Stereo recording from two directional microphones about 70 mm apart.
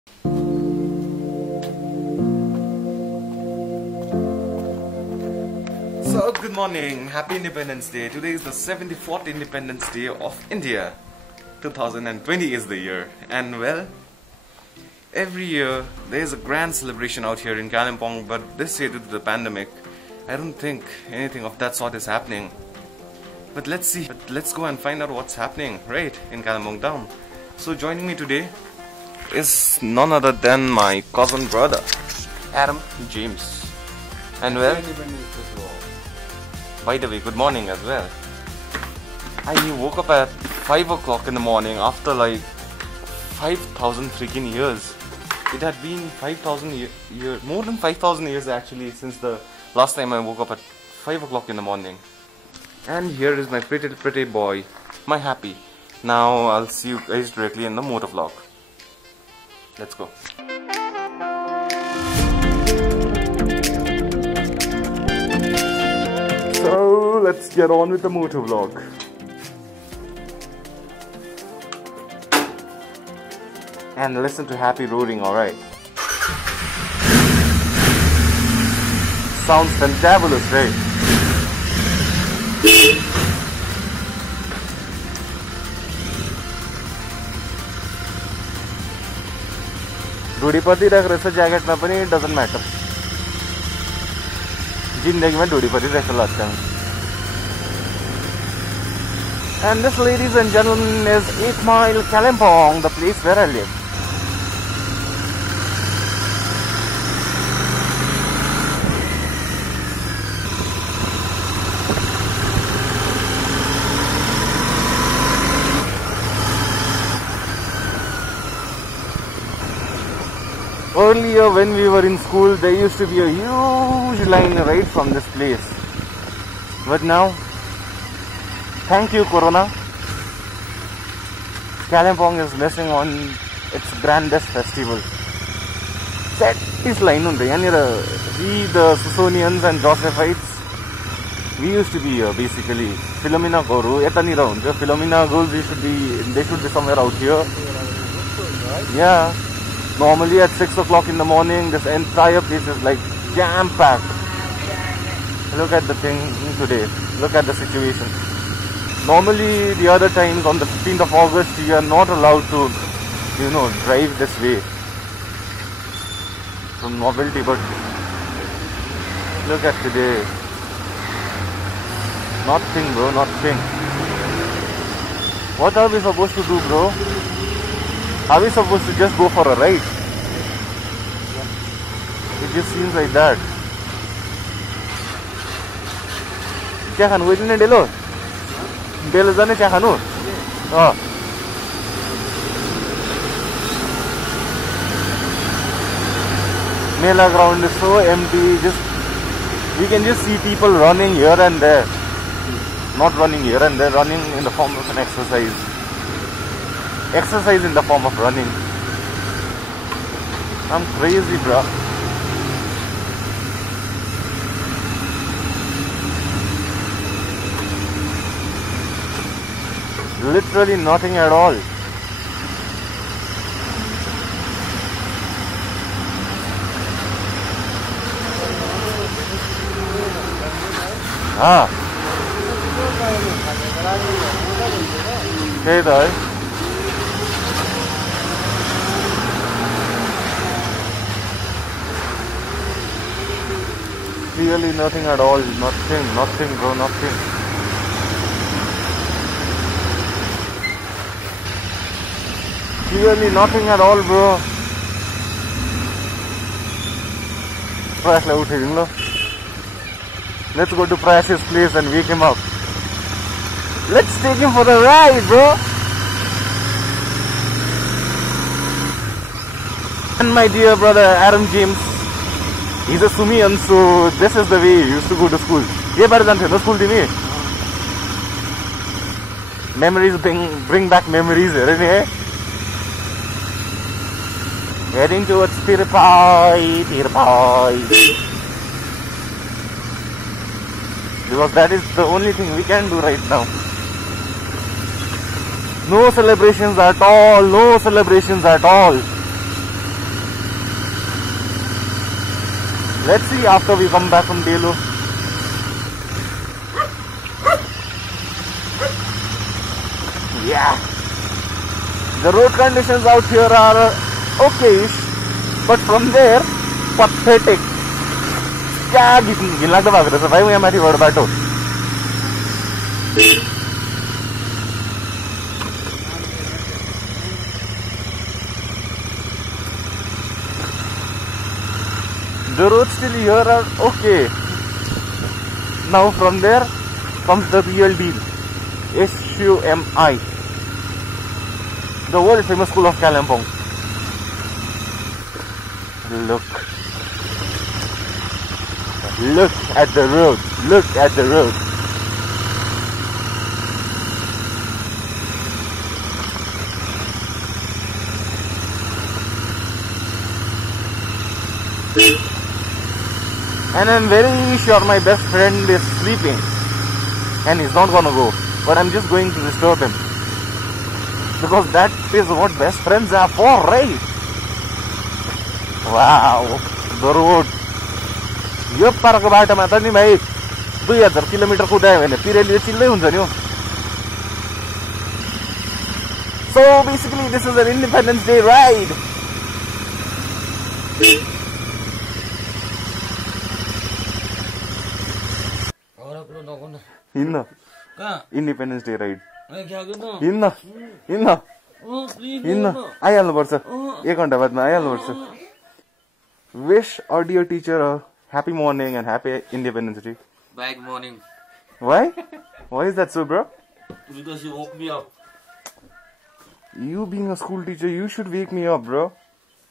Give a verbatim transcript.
So good morning, happy Independence Day. Today is the seventy-fourth Independence Day of India. two thousand twenty is the year, and well, every year there is a grand celebration out here in Kalimpong, but this year due to the pandemic, I don't think anything of that sort is happening. But let's see, but let's go and find out what's happening right in Kalimpong town. So joining me today is none other than my cousin brother, Adam James. And well, by the way, good morning as well. I woke up at five o'clock in the morning after like five thousand freaking years. It had been five thousand years, more than five thousand years actually, since the last time I woke up at five o'clock in the morning. And here is my pretty pretty boy, my happy. Now I'll see you guys directly in the motor vlog. Let's go. So let's get on with the motor vlog. And listen to happy roaring, alright? Sounds fantabulous, right? ढूढ़ीपति रख रहे jacket में पनि doesn't matter. जिंदगी में ढूढ़ीपति रख लगता है. And this, ladies and gentlemen, is eight mile Kalimpong, the place where I live. Earlier when we were in school, there used to be a huge line right from this place. But now, thank you Corona, Kalimpong is missing on its grandest festival. That is line on the we the Susonians and Josephites, we used to be uh, basically Philomena Guru, Etanira huncha. Philomena girls, they should be they should be somewhere out here. Yeah. Normally at six o'clock in the morning, this entire place is like jam-packed. Look at the thing today. Look at the situation. Normally, the other times on the fifteenth of August, you are not allowed to, you know, drive this way. Some novelty, but look at today. Nothing, bro, nothing. What are we supposed to do, bro? Are we supposed to just go for a ride? It just seems like that. क्या खानु गइल नि डेलो? डेलो जाने क्या खानु? अ Mela ground is so empty. Just we can just see people running here and there. Not running here and there, running in the form of an exercise. Exercise in the form of running. I'm crazy, bro. Literally nothing at all. हाँ त्यही त है। Really nothing at all, nothing, nothing bro, nothing. Clearly nothing at all bro. Prayas la uthidin lo. Let's go to Prayas's place and wake him up. Let's take him for the ride bro. And my dear brother Adam James, he's a Sumian, so this is the way he used to go to school. Ye bare janthe no school timi. Memories bring bring back memories here ni hai. Heading towards Tirupati, Tirupati. Because that is the only thing we can do right now. No celebrations at all, no celebrations at all. Let's see after we come back from Delu. Yeah. The road conditions out here are okayish, but from there, pathetic. क्या घिन लाग्दो भएको रहेछ भाइ यहाँ माथिबाट बाटो। The roads still here are okay. Now from there comes the real deal. S U M I, the world famous school of Kalimpong. Look. Look at the road. Look at the road. And I'm very sure my best friend is sleeping and he's not gonna go, but I'm just going to disturb him, because that is what best friends are for, right? Wow, the road. यो पारको बाटोमा त नि भाइ दुई हजार kilometre कुदायो भने Pirelli चिल्लै हुन्छ नि हो। So basically this is an Independence Day ride. हिँड्न Independence Day ride हिँड्न हिँड्न हिँड्न आइहाल्नु पर्छ, एक घण्टा बादमा आइहाल्नु पर्छ। Wish our dear teacher a happy morning and happy Independence Day. Bad morning. Why? Why is that so, bro? Because you woke me up. You being a school teacher, you should wake me up, bro.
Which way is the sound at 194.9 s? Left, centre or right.
Centre.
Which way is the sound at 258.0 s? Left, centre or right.
Left.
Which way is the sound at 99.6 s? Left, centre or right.
Left.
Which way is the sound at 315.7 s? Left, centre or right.
Left.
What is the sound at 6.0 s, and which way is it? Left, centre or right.
Music, centre.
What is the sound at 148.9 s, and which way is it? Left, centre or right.
Speech, left.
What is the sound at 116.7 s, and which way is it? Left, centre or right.
Vehicle, right.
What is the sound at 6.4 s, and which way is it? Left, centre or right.
Speech, centre.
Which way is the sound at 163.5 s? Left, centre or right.
Left.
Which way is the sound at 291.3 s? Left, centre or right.
Left.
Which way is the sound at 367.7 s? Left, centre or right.
Left.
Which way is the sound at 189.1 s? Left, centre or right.
Left.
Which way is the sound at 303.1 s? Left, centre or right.
Left.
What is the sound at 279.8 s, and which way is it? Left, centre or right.
Speech, left.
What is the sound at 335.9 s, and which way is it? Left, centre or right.
Speech, left.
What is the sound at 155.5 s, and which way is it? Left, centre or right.
Speech, left.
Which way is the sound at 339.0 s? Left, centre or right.
Left.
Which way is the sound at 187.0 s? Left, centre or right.
Left.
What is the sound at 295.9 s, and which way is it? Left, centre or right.
Speech, left.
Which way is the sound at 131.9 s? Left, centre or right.
Left.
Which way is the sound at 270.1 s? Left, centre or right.
Left.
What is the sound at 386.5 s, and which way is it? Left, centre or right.
Speech, left.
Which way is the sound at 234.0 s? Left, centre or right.
Centre.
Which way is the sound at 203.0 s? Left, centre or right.
Left.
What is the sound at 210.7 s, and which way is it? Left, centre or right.
Speech, left.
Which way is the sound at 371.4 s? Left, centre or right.
Left.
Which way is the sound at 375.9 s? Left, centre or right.
Left.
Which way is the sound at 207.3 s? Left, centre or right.
Left.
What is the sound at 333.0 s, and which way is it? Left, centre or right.
Speech, left.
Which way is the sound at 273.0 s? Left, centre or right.
Left.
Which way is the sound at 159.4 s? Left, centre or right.
Left.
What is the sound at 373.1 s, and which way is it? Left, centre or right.
Speech, left.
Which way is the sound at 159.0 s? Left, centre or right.
Left.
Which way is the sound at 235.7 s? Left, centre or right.
Left.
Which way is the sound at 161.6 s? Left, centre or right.
Left.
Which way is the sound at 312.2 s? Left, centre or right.
Left.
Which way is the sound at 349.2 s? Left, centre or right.
Left.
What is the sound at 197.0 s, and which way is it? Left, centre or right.
Speech, left.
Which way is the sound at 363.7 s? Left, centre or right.
Left.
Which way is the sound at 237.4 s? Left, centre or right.
Centre.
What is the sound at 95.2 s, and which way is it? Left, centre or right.
Speech, left.